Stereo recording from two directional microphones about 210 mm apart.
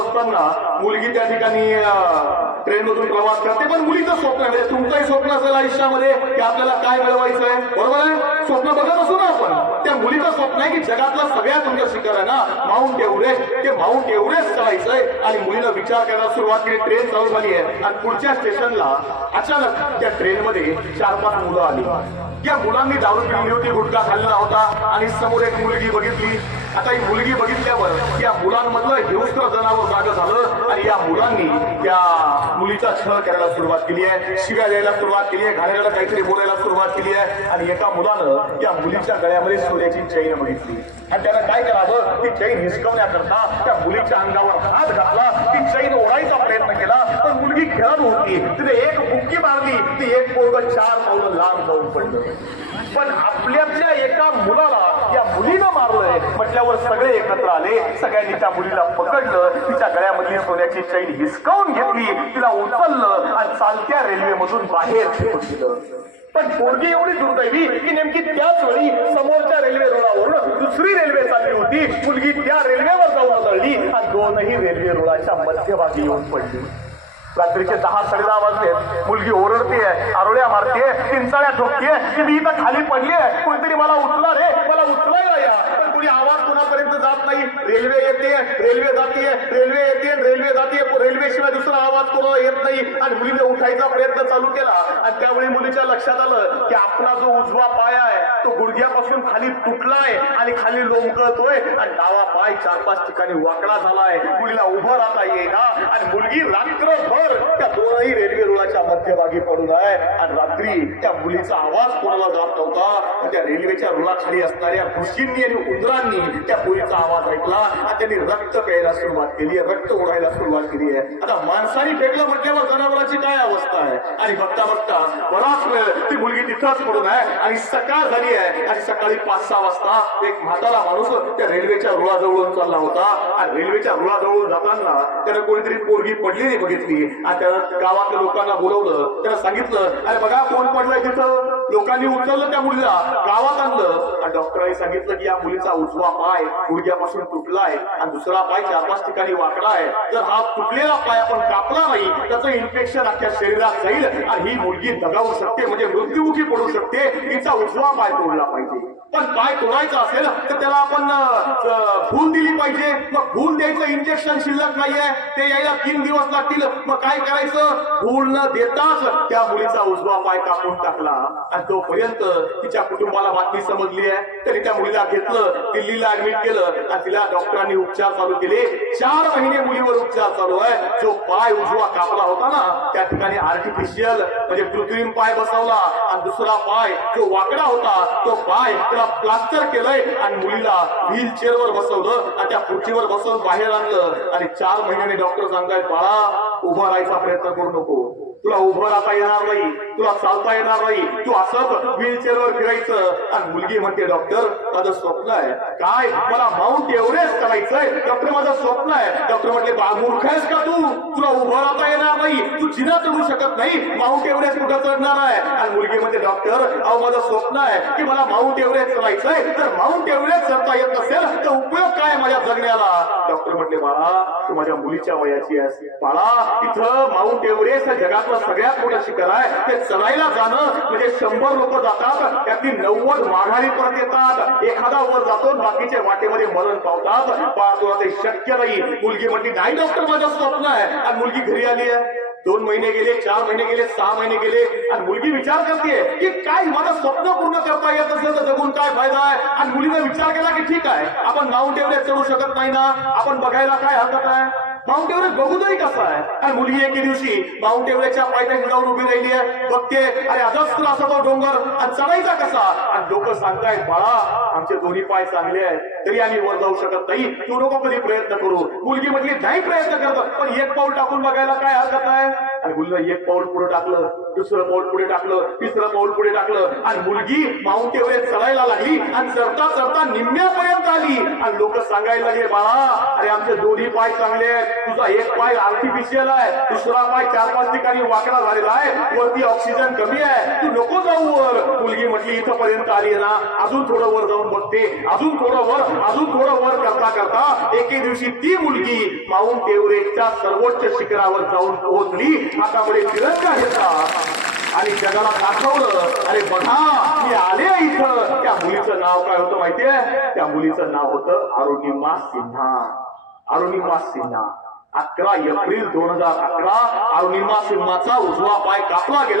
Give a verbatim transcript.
असताना मुलगी त्या ठिकाणी ट्रेन मधून प्रवास करते, पण मुलीचं स्वप्न म्हणजे तुमचंही स्वप्न असेल आयुष्यामध्ये की आपल्याला काय मिळवायचं आहे, बरोबर आहे? स्वप्न बघत असतो ना आपण. त्या मुलीचं स्वप्न आहे की जगातला सगळ्यात तुमचं शिखर आहे ना माउंट एव्हरेस्ट, ते माउंट एव्हरेस्ट चढायचंय. आणि मुलीनं विचार करायला सुरुवात केली. ट्रेन चालू झाली आहे आणि पुढच्या स्टेशनला अचानक त्या ट्रेन मध्ये चार पाच मुलं आली. या मुलांनी दारू पिली होती, गुटखा खाल्ला होता आणि समोर एक मुलगी बघितली. आता ही मुलगी बघितल्यावर या मुलांमधलं हिंस्र जनावर जागं झालं आणि या मुलांनी त्या मुलीचा छळ करायला सुरुवात केली आहे, शिव्या द्यायला सुरुवात केली आहे, घाण्याला काहीतरी बोलायला सुरुवात केली आहे. आणि एका मुलानं त्या मुलीच्या गळ्यामध्ये सोन्याची चैन बघितली आणि त्याला काय करावं, ती चैन हिसकवण्याकरता त्या मुलीच्या अंगावर हात घातला, ती चैन ओढायचा प्रयत्न केला. पण मुलगी खेळत होती, तिने एक बुक्की मारली, ती एक पोरग चार पावलं लांब जाऊन पडलं. पण आपल्यातल्या एका मुलाला या मुलीनं मारलंय म्हटल्यावर सगळे एकत्र आले. सगळ्यांनी त्या मुलीला पकडलं, तिच्या गळ्यामधली सोन्याची चैन हिसकावून घेतली, तिला उचललं आणि चालत्या रेल्वेमधून बाहेर फेकलं. पण पोरगी एवढी दुर्दैवी की नेमकी त्याच वेळी समोरच्या रेल्वे रुळावरून दुसरी रेल्वे चालली होती. मुलगी त्या रेल्वेवर जाऊन उतरली आणि दोनही रेल्वे रुळाच्या मध्यभागी येऊन पडली. रात्रीचे दहा साडे दहा वाजले. मुलगी ओरडते, आरोळ्या मारते, चिंचाळ्या ठोकते की मी इथं खाली पडली आहे, कोणतरी मला उचला रे, मला उचलायला या. पण कोणी आवाज कुणापर्यंत जात नाही. रेल्वे येते, रेल्वे जाते, रेल्वे येते, रेल्वे जाते, रेल्वे शिवाय दुसरा आवाज कोणाला येत नाही. आणि मुलीने उठायचा प्रयत्न चालू केला आणि त्यावेळी मुलीच्या लक्षात आलं की आपला जो उजवा पाय आहे तो गुडघ्यापासून खाली तुटलाय आणि खाली लोंबकळतोय आणि डावा पाय चार पाच ठिकाणी वाकडा झालाय. मुलीला उभं राहता येईना आणि मुलगी रात्रभर त्या दोनही रेल्वे रुळाच्या मध्यभागी पडून आहे. आणि रात्री त्या मुलीचा आवाज कोणाला जात नव्हता. त्या रेल्वेच्या रुळाखाली असणाऱ्या घुशींनी आणि उंदरांनी त्या मुलीचा आवाज ऐकला आणि त्यांनी रक्त प्यायला सुरुवात केली, रक्त ओढायला सुरुवात केली आहे. आता माणसाने फेकलं म्हटल्यावर जनावरांची काय अवस्था आहे. आणि बघता बघता बराच वेळ ती मुलगी तिथंच पडून आहे आणि सकाळ झाली आहे. आणि सकाळी पाच सहा वाजता एक म्हातारा माणूस त्या रेल्वेच्या रुळाजवळून चालला होता आणि रेल्वेच्या रुळाजवळून जाताना त्यानं कोणीतरी पोरगी पडलेली बघितली आणि त्यानं गावातल्या लोकांना बोलवलं. त्यानं सांगितलं, अरे बघा कोण पडलाय तिथं. लोकांनी उचललं त्या मुलीला, गावात आणलं आणि डॉक्टरांनी सांगितलं की या मुलीचा उजवा पाय गुडघ्यापासून तुटलाय आणि दुसरा पाय चार पाच ठिकाणी वाकडा आहे. जर हा तुटलेला पाय आपण कापला नाही त्याचं इन्फेक्शन अख्ख्या शरीरात जाईल आणि ही मुलगी दगावू शकते, म्हणजे मृत्युमुखी पडू शकते. तिचा उजवा पाय तोडला पाहिजे. पण पाय तोडायचा असेल तर त्याला आपण भूल दिली पाहिजे. मग भूल द्यायचं इंजेक्शन शिल्लक नाहीये, ते यायला तीन दिवस लागतील. मग काय करायचं, भूल न देताच त्या मुलीचा उजवा पाय कापून टाकला. आणि तोपर्यंत तिच्या कुटुंबाला बातमी समजली आहे. तरी त्या मुलीला घेतलं, दिल्लीला ऍडमिट केलं आणि तिला डॉक्टरांनी उपचार चालू केले. चार महिने मुलीवर उपचार चालू आहे. जो पाय उजवा कापला होता ना त्या ठिकाणी आर्टिफिशियल म्हणजे कृत्रिम पाय बसवला आणि दुसरा पाय जो वाकडा होता तो पाय त्याला प्लास्टर केलंय आणि मुलीला व्हील चेअर वर बसवलं आणि त्या खुर्चीवर बसवून बाहेर आणलं. आणि चार महिन्याने डॉक्टर सांगतायत बाळा उभा राहायचा प्रयत्न करू नको, तुला उभं राहता येणार नाही, तुला चालता येणार नाही, तू असं व्हीलचेअर वर फिरायचं. आणि मुलगी म्हणते डॉक्टर माझं स्वप्न आहे, काय मला माउंट एव्हरेस्ट करायचंय डॉक्टर, माझं स्वप्न आहे. डॉक्टर म्हटले मूर्ख आहेस का तू, तुला उभं राहता येणार नाही, तू जिना चढू शकत नाही, माउंट एव्हरेस्ट कुठं चढणार आहे. आणि मुलगी म्हणते डॉक्टर अहो माझं स्वप्न आहे की मला माउंट एव्हरेस्ट चढायचंय, तर माउंट एव्हरेस्ट चढता येत नसेल तर उपयोग काय माझ्या जगण्याला. डॉक्टर म्हटले बाळा तू माझ्या मुलीच्या वयाची आहेस बाळा, इथं माउंट एव्हरेस्ट जगातलं सगळ्यात मोठं शिखर आहे, ते चढायला जाणं म्हणजे शंभर लोक जातात त्यातली नव्वद माघारी परत येतात, एखादा वर जातो बाकीच्या वाटेमध्ये मरण पावतात. बाळा तुला ते शक्य नाही. मुलगी म्हणली नाही डॉक्टर माझं स्वप्न आहे. आणि मुलगी घरी आली आहे. दोन महिने गेले, चार महिने गेले, सहा महिने गेले आणि मुलगी विचार करते की काय माझं स्वप्न पूर्ण करता येत असेल तर जगून काय फायदा आहे. आणि मुलीने विचार केला की ठीक आहे आपण माउंट एव्हरेस्ट चढू शकत नाही ना, आपण बघायला काय हरकत आहे, माउंट एव्हरेस्ट बघू तरी कसं आहे. आणि मुलगी एके दिवशी माउंट एव्हरेस्टच्या पायथ्याशी जाऊन उभी राहिली आहे. बघते अरे अजस्त्र असा तो डोंगर आणि चढायचा कसा. आणि लोक सांगतायत बाळा आमचे दोन्ही पाय चांगले आहेत तरी आम्ही वर जाऊ शकत नाही, तू नको कधी प्रयत्न करू. मुलगी म्हटली नाही प्रयत्न करत पण एक पाऊल टाकून बघायला काय हरकत आहे. आणि मुलीनं एक पाऊल पुढे टाकलं, दुसरं पाऊल पुढे टाकलं, तिसरं पाऊल पुढे टाकलं आणि मुलगी माउंट एव्हरेस्ट चढायला लागली आणि चढता चढता निम्म्यापर्यंत आली. आणि लोक सांगायला लागले बाळा अरे आमचे दोन्ही पाय चांगले आहेत, तुझा एक पाय आर्टिफिशियल आहे, दुसरा पाय चार पाच ठिकाणी वाकडा झालेला आहे, वरती ऑक्सिजन कमी आहे, तू नको जाऊ वर. मुलगी म्हटली इथपर्यंत आली ना अजून थोडं वर जाऊन बघते, अजून थोडं वर अजून थोडं वर करता करता एके दिवशी ती मुलगी माउंट एव्हरेस्टच्या सर्वोच्च शिखरावर जाऊन पोहोचली. हातामध्ये तिरंगा घेतला आणि जगाला दाखवलं अरे बघा मी आले इथं. त्या मुलीचं नाव काय होतं माहितीये, त्या मुलीचं नाव होतं अरुणिमा सिन्हा. अरुणिमा सिन्हा. अकरा एप्रिल दोन हजार अकरा अरुणिमा सिन्हाचा उजवा पाय कापला गेला.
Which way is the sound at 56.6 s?
20° left (ahead or behind).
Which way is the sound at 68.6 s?
40° right (ahead or behind).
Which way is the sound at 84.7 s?
45° left (ahead or behind).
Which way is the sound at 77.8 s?
15° right (ahead or behind).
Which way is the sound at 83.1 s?
15° left (ahead or behind).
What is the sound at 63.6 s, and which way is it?
A man's voice, 20° right (ahead or behind).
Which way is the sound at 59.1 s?
Centre (ahead or behind).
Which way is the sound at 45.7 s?
40° left (ahead or behind).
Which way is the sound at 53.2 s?
50° left (ahead or behind).